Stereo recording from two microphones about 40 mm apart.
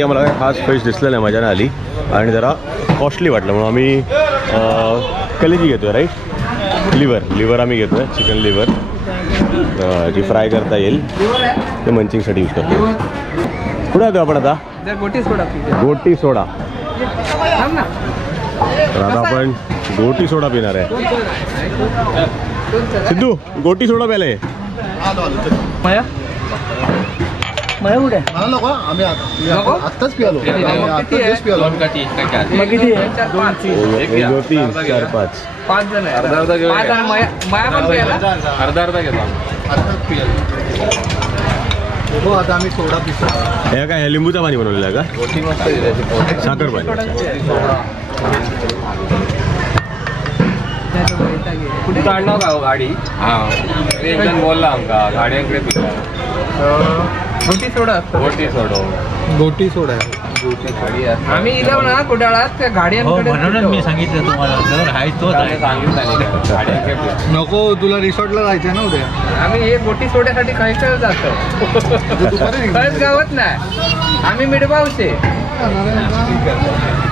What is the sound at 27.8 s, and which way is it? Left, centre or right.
Speech, left.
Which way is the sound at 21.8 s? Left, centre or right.
Left.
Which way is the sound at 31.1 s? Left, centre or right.
Left.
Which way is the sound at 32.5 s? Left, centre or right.
Left.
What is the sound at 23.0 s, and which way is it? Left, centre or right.
Speech, left.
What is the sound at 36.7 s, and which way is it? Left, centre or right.
Speech, left.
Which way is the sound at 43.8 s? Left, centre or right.
Left.